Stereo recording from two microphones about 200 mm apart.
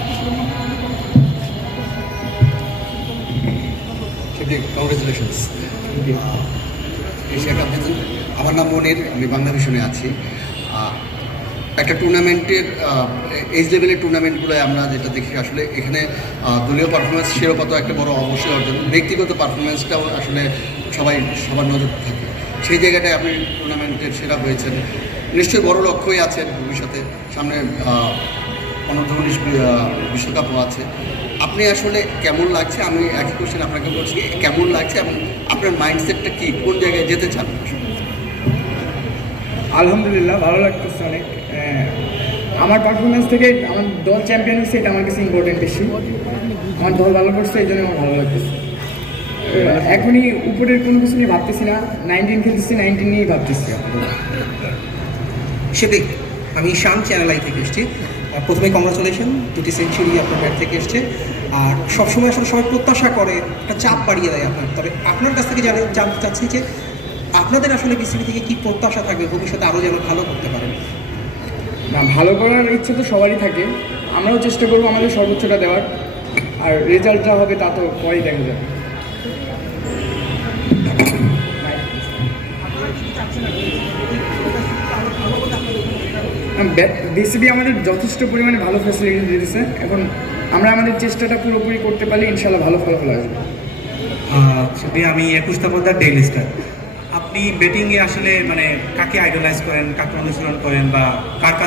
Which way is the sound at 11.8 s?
60° left (ahead or behind).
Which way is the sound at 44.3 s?
50° left (ahead or behind).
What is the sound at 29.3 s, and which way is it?
A man's voice, 65° left (ahead or behind).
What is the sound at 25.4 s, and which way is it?
A man's voice, 60° left (ahead or behind).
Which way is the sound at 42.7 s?
50° left (ahead or behind).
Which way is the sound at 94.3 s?
50° left (ahead or behind).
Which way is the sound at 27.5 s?
60° left (ahead or behind).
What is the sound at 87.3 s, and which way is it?
A man's voice, 45° left (ahead or behind).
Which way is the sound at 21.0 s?
60° left (ahead or behind).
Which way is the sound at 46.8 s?
45° left (ahead or behind).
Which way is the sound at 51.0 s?
50° left (ahead or behind).